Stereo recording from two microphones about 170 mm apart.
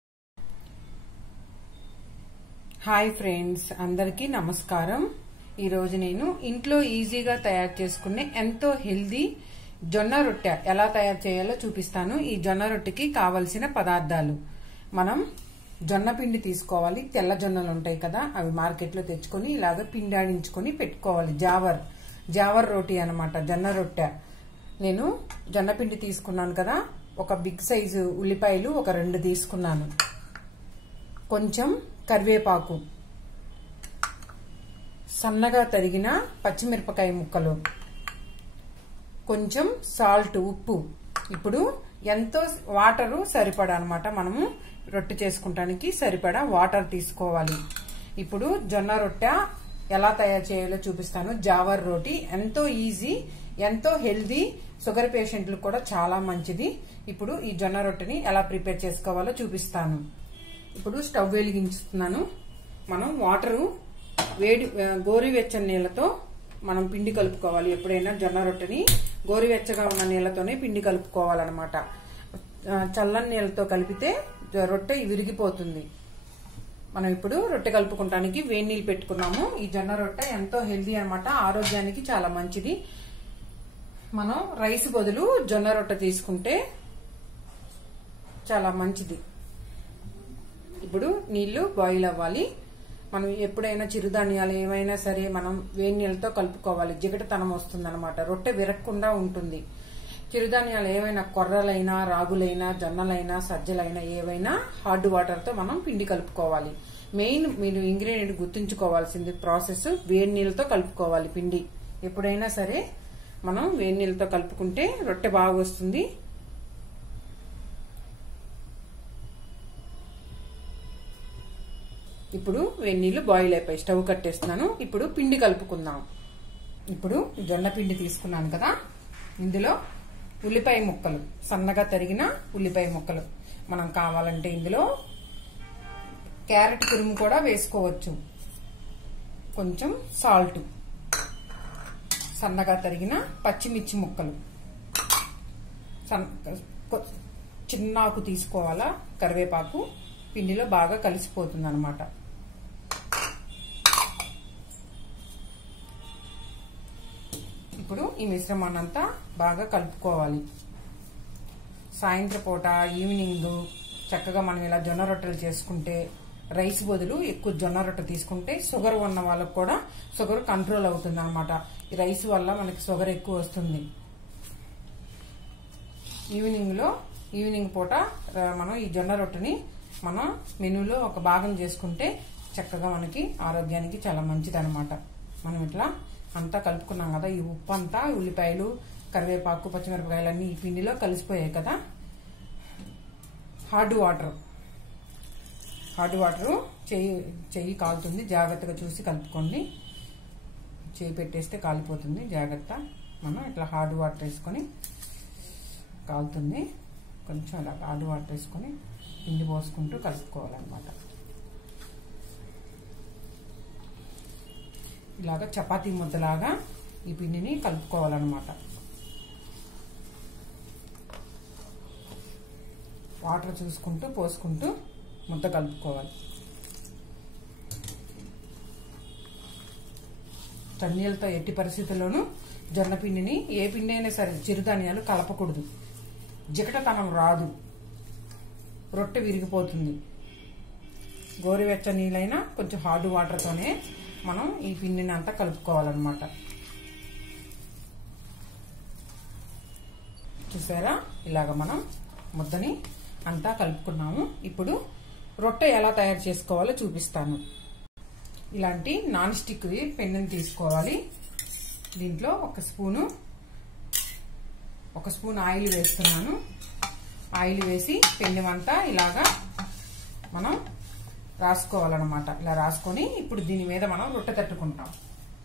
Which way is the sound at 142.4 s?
45° left (ahead or behind).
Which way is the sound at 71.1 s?
20° right (ahead or behind).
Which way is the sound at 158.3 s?
50° left (ahead or behind).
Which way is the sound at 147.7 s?
45° left (ahead or behind).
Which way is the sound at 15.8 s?
20° left (ahead or behind).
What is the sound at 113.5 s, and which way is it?
A woman's voice, 40° right (ahead or behind).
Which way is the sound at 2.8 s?
10° left (ahead or behind).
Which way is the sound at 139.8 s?
40° left (ahead or behind).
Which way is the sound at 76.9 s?
20° right (ahead or behind).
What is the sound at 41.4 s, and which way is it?
A woman's voice, 20° left (ahead or behind).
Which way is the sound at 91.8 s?
30° right (ahead or behind).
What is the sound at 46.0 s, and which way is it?
A woman's voice, 10° left (ahead or behind).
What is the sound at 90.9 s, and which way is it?
A woman's voice, 35° right (ahead or behind).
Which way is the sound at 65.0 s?
40° right (ahead or behind).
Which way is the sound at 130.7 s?
45° left (ahead or behind).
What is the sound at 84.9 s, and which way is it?
Speech, 20° right (ahead or behind).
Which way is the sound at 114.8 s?
40° right (ahead or behind).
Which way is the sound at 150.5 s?
50° left (ahead or behind).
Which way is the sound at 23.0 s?
15° left (ahead or behind).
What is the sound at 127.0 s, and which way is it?
Speech, 30° left (ahead or behind).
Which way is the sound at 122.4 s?
35° right (ahead or behind).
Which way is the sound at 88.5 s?
25° right (ahead or behind).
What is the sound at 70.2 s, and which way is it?
A woman's voice, 40° right (ahead or behind).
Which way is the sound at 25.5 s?
25° left (ahead or behind).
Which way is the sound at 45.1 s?
10° left (ahead or behind).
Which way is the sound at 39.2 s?
20° left (ahead or behind).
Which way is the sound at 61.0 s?
15° right (ahead or behind).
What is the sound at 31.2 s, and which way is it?
A woman's voice, 25° left (ahead or behind).